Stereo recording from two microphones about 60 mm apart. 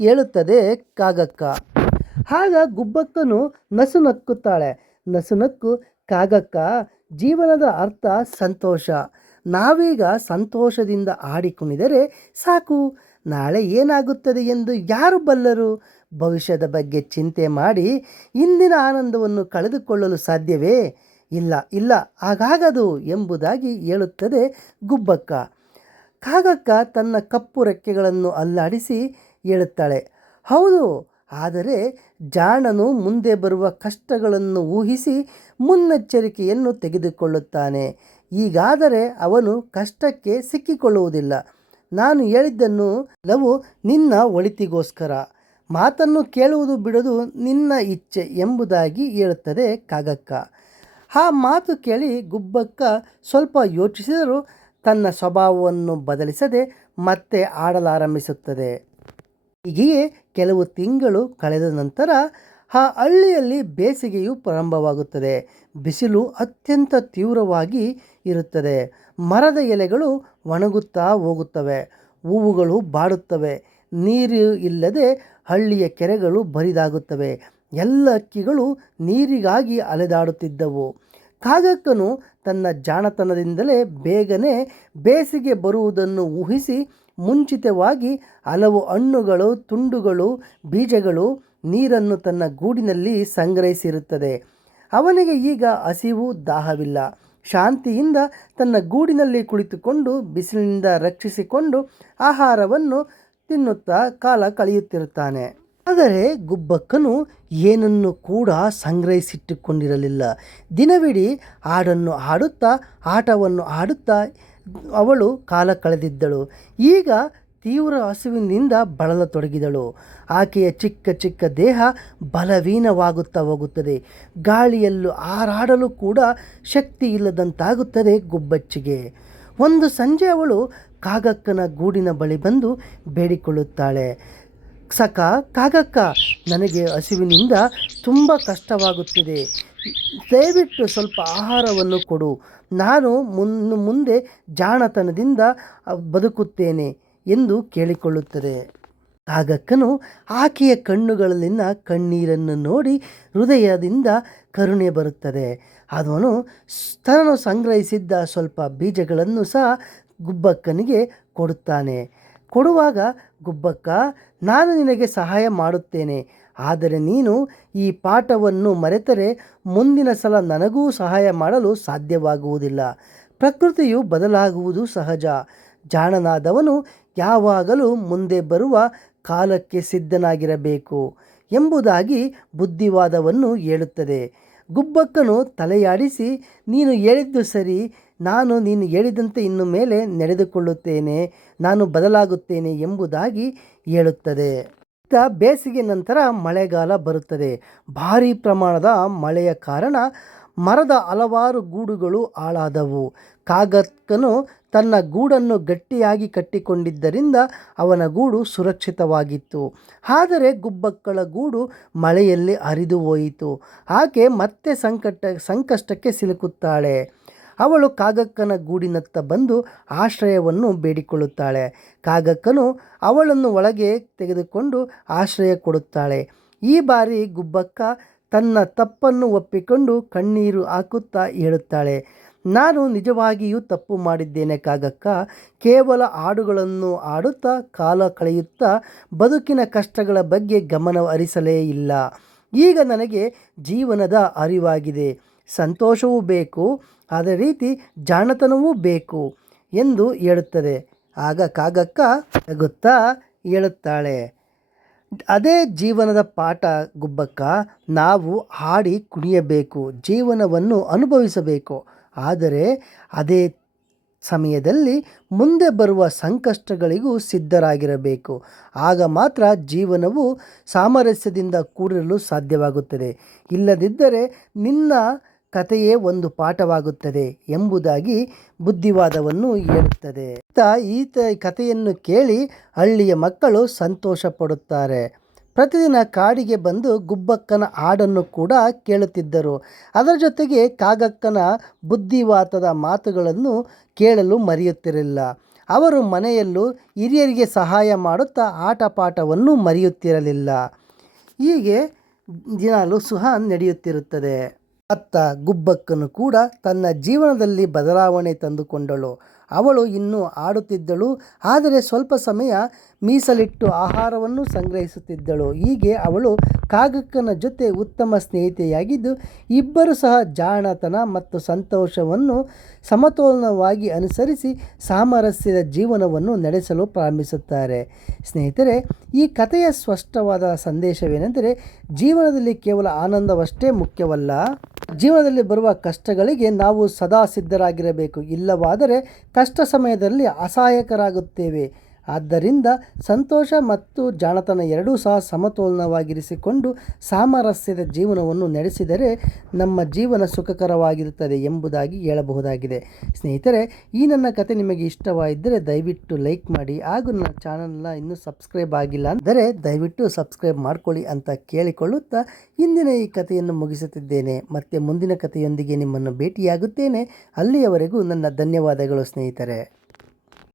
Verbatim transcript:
ಹೇಳುತ್ತದೆ ಕಾಗಕ್ಕ. ಆಗ ಗುಬ್ಬಕ್ಕನು ನಸು ನಕ್ಕುತ್ತಾಳೆ. ನಸು ನಕ್ಕು, ಕಾಗಕ್ಕ, ಜೀವನದ ಅರ್ಥ ಸಂತೋಷ. ನಾವೀಗ ಸಂತೋಷದಿಂದ ಆಡಿಕೊಂಡಿದರೆ ಸಾಕು. ನಾಳೆ ಏನಾಗುತ್ತದೆ ಎಂದು ಯಾರು ಬಲ್ಲರು? ಭವಿಷ್ಯದ ಬಗ್ಗೆ ಚಿಂತೆ ಮಾಡಿ ಇಂದಿನ ಆನಂದವನ್ನು ಕಳೆದುಕೊಳ್ಳಲು ಸಾಧ್ಯವೇ? ಇಲ್ಲ ಇಲ್ಲ, ಹಾಗಾಗದು ಎಂಬುದಾಗಿ ಹೇಳುತ್ತದೆ ಗುಬ್ಬಕ್ಕ. ಕಾಗಕ್ಕ ತನ್ನ ಕಪ್ಪು ರೆಕ್ಕೆಗಳನ್ನು ಅಲ್ಲಾಡಿಸಿ ಹೇಳುತ್ತಾಳೆ, ಹೌದು, ಆದರೆ ಜಾಣನು ಮುಂದೆ ಬರುವ ಕಷ್ಟಗಳನ್ನು ಊಹಿಸಿ ಮುನ್ನೆಚ್ಚರಿಕೆಯನ್ನು ತೆಗೆದುಕೊಳ್ಳುತ್ತಾನೆ. ಹೀಗಾದರೆ ಅವನು ಕಷ್ಟಕ್ಕೆ ಸಿಕ್ಕಿಕೊಳ್ಳುವುದಿಲ್ಲ. ನಾನು ಹೇಳಿದ್ದನ್ನು ಲವು ನಿನ್ನ ಒಳಿತಿಗೋಸ್ಕರ. ಮಾತನ್ನು ಕೇಳುವುದು ಬಿಡುವುದು ನಿನ್ನ ಇಚ್ಛೆ ಎಂಬುದಾಗಿ ಹೇಳುತ್ತದೆ ಕಾಗಕ್ಕ. ಆ ಮಾತು ಕೇಳಿ ಗುಬ್ಬಕ್ಕ ಸ್ವಲ್ಪ ಯೋಚಿಸಿದರೂ ತನ್ನ ಸ್ವಭಾವವನ್ನು ಬದಲಿಸದೆ ಮತ್ತೆ ಆಡಲಾರಂಭಿಸುತ್ತದೆ. ಹೀಗೆಯೇ ಕೆಲವು ತಿಂಗಳು ಕಳೆದ ನಂತರ ಆ ಹಳ್ಳಿಯಲ್ಲಿ ಬೇಸಿಗೆಯು ಪ್ರಾರಂಭವಾಗುತ್ತದೆ. ಬಿಸಿಲು ಅತ್ಯಂತ ತೀವ್ರವಾಗಿ ಇರುತ್ತದೆ. ಮರದ ಎಲೆಗಳು ಒಣಗುತ್ತಾ ಹೋಗುತ್ತವೆ. ಹೂವುಗಳು ಬಾಡುತ್ತವೆ. ನೀರು ಇಲ್ಲದೆ ಹಳ್ಳಿಯ ಕೆರೆಗಳು ಬರಿದಾಗುತ್ತವೆ. ಎಲ್ಲ ಹಕ್ಕಿಗಳು ನೀರಿಗಾಗಿ ಅಲೆದಾಡುತ್ತಿದ್ದವು. ಕಾಗಕ್ಕನು ತನ್ನ ಜಾಣತನದಿಂದಲೇ ಬೇಗನೆ ಬೇಸಿಗೆ ಬರುವುದನ್ನು ಊಹಿಸಿ ಮುಂಚಿತವಾಗಿ ಹಲವು ಹಣ್ಣುಗಳು, ತುಂಡುಗಳು, ಬೀಜಗಳು, ನೀರನ್ನು ತನ್ನ ಗೂಡಿನಲ್ಲಿ ಸಂಗ್ರಹಿಸಿರುತ್ತದೆ. ಅವನಿಗೆ ಈಗ ಹಸಿವು, ದಾಹವಿಲ್ಲ. ಶಾಂತಿಯಿಂದ ತನ್ನ ಗೂಡಿನಲ್ಲಿ ಕುಳಿತುಕೊಂಡು ಬಿಸಿಲಿನಿಂದ ರಕ್ಷಿಸಿಕೊಂಡು ಆಹಾರವನ್ನು ತಿನ್ನುತ್ತಾ ಕಾಲ ಕಳೆಯುತ್ತಿರುತ್ತಾನೆ. ಆದರೆ ಗುಬ್ಬಕ್ಕನು ಏನನ್ನು ಕೂಡ ಸಂಗ್ರಹಿಸಿಟ್ಟುಕೊಂಡಿರಲಿಲ್ಲ. ದಿನವಿಡೀ ಹಾಡನ್ನು ಹಾಡುತ್ತಾ ಆಟವನ್ನು ಆಡುತ್ತಾ ಅವಳು ಕಾಲ ಕಳೆದಿದ್ದಳು. ಈಗ ತೀವ್ರ ಹಸುವಿನಿಂದ ಬಳಲತೊಡಗಿದಳು. ಆಕೆಯ ಚಿಕ್ಕ ಚಿಕ್ಕ ದೇಹ ಬಲವೀನವಾಗುತ್ತಾ ಹೋಗುತ್ತದೆ. ಗಾಳಿಯಲ್ಲೂ ಹಾರಾಡಲು ಕೂಡ ಶಕ್ತಿ ಇಲ್ಲದಂತಾಗುತ್ತದೆ ಗುಬ್ಬಚ್ಚಿಗೆ. ಒಂದು ಸಂಜೆ ಅವಳು ಕಾಗಕ್ಕನ ಗೂಡಿನ ಬಳಿ ಬಂದು ಬೇಡಿಕೊಳ್ಳುತ್ತಾಳೆ, ಸಖ ಕಾಗಕ್ಕ, ನನಗೆ ಹಸಿವಿನಿಂದ ತುಂಬ ಕಷ್ಟವಾಗುತ್ತಿದೆ. ದಯವಿಟ್ಟು ಸ್ವಲ್ಪ ಆಹಾರವನ್ನು ಕೊಡು. ನಾನು ಮುನ್ ಮುಂದೆ ಜಾಣತನದಿಂದ ಬದುಕುತ್ತೇನೆ ಎಂದು ಕೇಳಿಕೊಳ್ಳುತ್ತದೆ. ಕಾಗಕ್ಕನು ಆಕೆಯ ಕಣ್ಣುಗಳಲ್ಲಿನ ಕಣ್ಣೀರನ್ನು ನೋಡಿ ಹೃದಯದಿಂದ ಕರುಣೆ ಬರುತ್ತದೆ. ಅವನು ತಾನು ಸಂಗ್ರಹಿಸಿದ್ದ ಸ್ವಲ್ಪ ಬೀಜಗಳನ್ನು ಸಹ ಗುಬ್ಬಕ್ಕನಿಗೆ ಕೊಡುತ್ತಾನೆ. ಕೊಡುವಾಗ, ಗುಬ್ಬಕ್ಕ, ನಾನು ನಿನಗೆ ಸಹಾಯ ಮಾಡುತ್ತೇನೆ, ಆದರೆ ನೀನು ಈ ಪಾಠವನ್ನು ಮರೆತರೆ ಮುಂದಿನ ಸಲ ನನಗೂ ಸಹಾಯ ಮಾಡಲು ಸಾಧ್ಯವಾಗುವುದಿಲ್ಲ. ಪ್ರಕೃತಿಯು ಬದಲಾಗುವುದು ಸಹಜ. ಜಾಣನಾದವನು ಯಾವಾಗಲೂ ಮುಂದೆ ಬರುವ ಕಾಲಕ್ಕೆ ಸಿದ್ಧನಾಗಿರಬೇಕು ಎಂಬುದಾಗಿ ಬುದ್ಧಿವಾದವನ್ನು ಹೇಳುತ್ತದೆ. ಗುಬ್ಬಕ್ಕನು ತಲೆಯಾಡಿಸಿ, ನೀನು ಹೇಳಿದ್ದು ಸರಿ, ನಾನು ನೀನು ಹೇಳಿದಂತೆ ಇನ್ನು ಮೇಲೆ ನಡೆದುಕೊಳ್ಳುತ್ತೇನೆ, ನಾನು ಬದಲಾಗುತ್ತೇನೆ ಎಂಬುದಾಗಿ ಹೇಳುತ್ತದೆ. ಬೇಸಿಗೆ ನಂತರ ಮಳೆಗಾಲ ಬರುತ್ತದೆ. ಭಾರೀ ಪ್ರಮಾಣದ ಮಳೆಯ ಕಾರಣ ಮರದ ಹಲವಾರು ಗೂಡುಗಳು ಹಾಳಾದವು. ಕಾಗಕ್ಕನು ತನ್ನ ಗೂಡನ್ನು ಗಟ್ಟಿಯಾಗಿ ಕಟ್ಟಿಕೊಂಡಿದ್ದರಿಂದ ಅವನ ಗೂಡು ಸುರಕ್ಷಿತವಾಗಿತ್ತು. ಆದರೆ ಗುಬ್ಬಕ್ಕಳ ಗೂಡು ಮಳೆಯಲ್ಲಿ ಹರಿದು ಹೋಯಿತು. ಆಕೆ ಮತ್ತೆ ಸಂಕಟ ಸಂಕಷ್ಟಕ್ಕೆ ಸಿಲುಕುತ್ತಾಳೆ. ಅವಳು ಕಾಗಕ್ಕನ ಗೂಡಿನತ್ತ ಬಂದು ಆಶ್ರಯವನ್ನು ಬೇಡಿಕೊಳ್ಳುತ್ತಾಳೆ. ಕಾಗಕ್ಕನು ಅವಳನ್ನು ಒಳಗೆ ತೆಗೆದುಕೊಂಡು ಆಶ್ರಯ ಕೊಡುತ್ತಾಳೆ. ಈ ಬಾರಿ ಗುಬ್ಬಕ್ಕ ತನ್ನ ತಪ್ಪನ್ನು ಒಪ್ಪಿಕೊಂಡು ಕಣ್ಣೀರು ಹಾಕುತ್ತಾ ಹೇಳುತ್ತಾಳೆ, ನಾನು ನಿಜವಾಗಿಯೂ ತಪ್ಪು ಮಾಡಿದ್ದೇನೆ ಕಾಗಕ್ಕ. ಕೇವಲ ಹಾಡುಗಳನ್ನು ಆಡುತ್ತಾ ಕಾಲ ಕಳೆಯುತ್ತಾ ಬದುಕಿನ ಕಷ್ಟಗಳ ಬಗ್ಗೆ ಗಮನ ಹರಿಸಲೇ ಇಲ್ಲ. ಈಗ ನನಗೆ ಜೀವನದ ಅರಿವಾಗಿದೆ. ಸಂತೋಷವೂ ಬೇಕು, ಅದೇ ರೀತಿ ಜಾಣತನವೂ ಬೇಕು ಎಂದು ಹೇಳುತ್ತದೆ. ಆಗ ಕಾಗಕ್ಕ ನಗುತ್ತಾ ಹೇಳುತ್ತಾಳೆ, ಅದೇ ಜೀವನದ ಪಾಠ ಗುಬ್ಬಕ್ಕ. ನಾವು ಹಾಡಿ ಕುಣಿಯಬೇಕು, ಜೀವನವನ್ನು ಅನುಭವಿಸಬೇಕು. ಆದರೆ ಅದೇ ಸಮಯದಲ್ಲಿ ಮುಂದೆ ಬರುವ ಸಂಕಷ್ಟಗಳಿಗೂ ಸಿದ್ಧರಾಗಿರಬೇಕು. ಆಗ ಮಾತ್ರ ಜೀವನವು ಸಾಮರಸ್ಯದಿಂದ ಕೂಡಿರಲು ಸಾಧ್ಯವಾಗುತ್ತದೆ. ಇಲ್ಲದಿದ್ದರೆ ನಿನ್ನ ಕಥೆಯೇ ಒಂದು ಪಾಠವಾಗುತ್ತದೆ ಎಂಬುದಾಗಿ ಬುದ್ಧಿವಾದವನ್ನು ಹೇಳುತ್ತದೆ. ಈತ ಕಥೆಯನ್ನು ಕೇಳಿ ಹಳ್ಳಿಯ ಮಕ್ಕಳು ಸಂತೋಷ ಪಡುತ್ತಾರೆ. ಪ್ರತಿದಿನ ಕಾಡಿಗೆ ಬಂದು ಗುಬ್ಬಕ್ಕನ ಹಾಡನ್ನು ಕೂಡ ಕೇಳುತ್ತಿದ್ದರು. ಅದರ ಜೊತೆಗೆ ಕಾಗಕ್ಕನ ಬುದ್ಧಿವಾದದ ಮಾತುಗಳನ್ನು ಕೇಳಲು ಮರೆಯುತ್ತಿರಲಿಲ್ಲ. ಅವರು ಮನೆಯಲ್ಲೂ ಹಿರಿಯರಿಗೆ ಸಹಾಯ ಮಾಡುತ್ತಾ ಆಟ ಪಾಠವನ್ನು ಮರೆಯುತ್ತಿರಲಿಲ್ಲ. ಹೀಗೆ ದಿನಾಲೂ ಸಹ ನಡೆಯುತ್ತಿರುತ್ತದೆ. ಅತ್ತ ಗುಬ್ಬಕ್ಕನು ಕೂಡ ತನ್ನ ಜೀವನದಲ್ಲಿ ಬದಲಾವಣೆ ತಂದುಕೊಂಡಳು. ಅವಳು ಇನ್ನೂ ಆಡುತ್ತಿದ್ದಳು, ಆದರೆ ಸ್ವಲ್ಪ ಸಮಯ ಮೀಸಲಿಟ್ಟು ಆಹಾರವನ್ನು ಸಂಗ್ರಹಿಸುತ್ತಿದ್ದಳು. ಹೀಗೆ ಅವಳು ಕಾಗಕ್ಕನ ಜೊತೆ ಉತ್ತಮ ಸ್ನೇಹಿತೆಯಾಗಿದ್ದು ಇಬ್ಬರು ಸಹ ಜಾಣತನ ಮತ್ತು ಸಂತೋಷವನ್ನು ಸಮತೋಲನವಾಗಿ ಅನುಸರಿಸಿ ಸಾಮರಸ್ಯದ ಜೀವನವನ್ನು ನಡೆಸಲು ಪ್ರಾರಂಭಿಸುತ್ತಾರೆ. ಸ್ನೇಹಿತರೆ, ಈ ಕಥೆಯ ಸ್ಪಷ್ಟವಾದ ಸಂದೇಶವೇನೆಂದರೆ ಜೀವನದಲ್ಲಿ ಕೇವಲ ಆನಂದವಷ್ಟೇ ಮುಖ್ಯವಲ್ಲ, ಜೀವನದಲ್ಲಿ ಬರುವ ಕಷ್ಟಗಳಿಗೆ ನಾವು ಸದಾ ಸಿದ್ಧರಾಗಿರಬೇಕು. ಇಲ್ಲವಾದರೆ ಕಷ್ಟ ಸಮಯದಲ್ಲಿ ಅಸಹಾಯಕರಾಗುತ್ತೇವೆ. ಆದ್ದರಿಂದ ಸಂತೋಷ ಮತ್ತು ಜಾಣತನ ಎರಡೂ ಸಹ ಸಮತೋಲನವಾಗಿರಿಸಿಕೊಂಡು ಸಾಮರಸ್ಯದ ಜೀವನವನ್ನು ನಡೆಸಿದರೆ ನಮ್ಮ ಜೀವನ ಸುಖಕರವಾಗಿರುತ್ತದೆ ಎಂಬುದಾಗಿ ಹೇಳಬಹುದಾಗಿದೆ. ಸ್ನೇಹಿತರೆ, ಈ ನನ್ನ ಕತೆ ನಿಮಗೆ ಇಷ್ಟವಾಗಿದ್ದರೆ ದಯವಿಟ್ಟು ಲೈಕ್ ಮಾಡಿ ಹಾಗೂ ನನ್ನ ಚಾನಲ್ನ ಇನ್ನೂ ಸಬ್ಸ್ಕ್ರೈಬ್ ಆಗಿಲ್ಲ ಅಂದರೆ ದಯವಿಟ್ಟು ಸಬ್ಸ್ಕ್ರೈಬ್ ಮಾಡ್ಕೊಳ್ಳಿ ಅಂತ ಕೇಳಿಕೊಳ್ಳುತ್ತಾ ಇಂದಿನ ಈ ಕಥೆಯನ್ನು ಮುಗಿಸುತ್ತಿದ್ದೇನೆ. ಮತ್ತೆ ಮುಂದಿನ ಕಥೆಯೊಂದಿಗೆ ನಿಮ್ಮನ್ನು ಭೇಟಿಯಾಗುತ್ತೇನೆ. ಅಲ್ಲಿಯವರೆಗೂ ನನ್ನ ಧನ್ಯವಾದಗಳು ಸ್ನೇಹಿತರೆ.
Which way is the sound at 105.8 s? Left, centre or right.
Right.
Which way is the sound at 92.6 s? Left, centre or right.
Right.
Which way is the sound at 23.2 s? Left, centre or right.
Right.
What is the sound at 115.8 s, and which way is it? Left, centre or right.
Speech, right.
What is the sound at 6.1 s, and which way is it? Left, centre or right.
A woman's voice, centre.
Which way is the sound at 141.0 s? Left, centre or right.
Centre.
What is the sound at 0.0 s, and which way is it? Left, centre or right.
Speech, centre.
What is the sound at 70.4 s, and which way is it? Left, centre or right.
Speech, centre.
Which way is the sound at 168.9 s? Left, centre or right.
Right.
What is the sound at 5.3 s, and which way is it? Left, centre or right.
Speech, left.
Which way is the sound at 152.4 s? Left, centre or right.
Centre.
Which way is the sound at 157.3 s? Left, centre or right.
Centre.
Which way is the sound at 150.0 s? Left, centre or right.
Centre.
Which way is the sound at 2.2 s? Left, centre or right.
Centre.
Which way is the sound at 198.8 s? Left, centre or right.
Centre.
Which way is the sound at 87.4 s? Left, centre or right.
Right.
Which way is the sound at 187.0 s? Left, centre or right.
Right.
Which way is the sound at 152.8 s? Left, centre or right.
Centre.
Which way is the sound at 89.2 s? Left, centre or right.
Right.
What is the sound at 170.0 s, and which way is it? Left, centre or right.
Speech, right.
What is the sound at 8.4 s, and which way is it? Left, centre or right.
Speech, right.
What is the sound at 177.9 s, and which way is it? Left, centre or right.
Speech, centre.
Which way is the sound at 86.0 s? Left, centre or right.
Centre.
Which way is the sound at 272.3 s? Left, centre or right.
Right.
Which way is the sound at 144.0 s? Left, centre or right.
Right.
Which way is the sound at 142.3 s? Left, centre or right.
Right.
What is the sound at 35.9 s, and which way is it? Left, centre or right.
Speech, right.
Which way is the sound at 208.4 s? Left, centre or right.
Centre.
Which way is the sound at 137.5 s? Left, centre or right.
Right.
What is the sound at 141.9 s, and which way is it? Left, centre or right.
Speech, centre.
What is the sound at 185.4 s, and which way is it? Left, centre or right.
Speech, right.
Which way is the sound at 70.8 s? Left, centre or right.
Right.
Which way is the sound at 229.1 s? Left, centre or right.
Centre.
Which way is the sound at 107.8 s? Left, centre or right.
Centre.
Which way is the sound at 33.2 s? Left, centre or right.
Right.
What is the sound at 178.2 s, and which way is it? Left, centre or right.
Speech, centre.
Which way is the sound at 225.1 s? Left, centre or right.
Centre.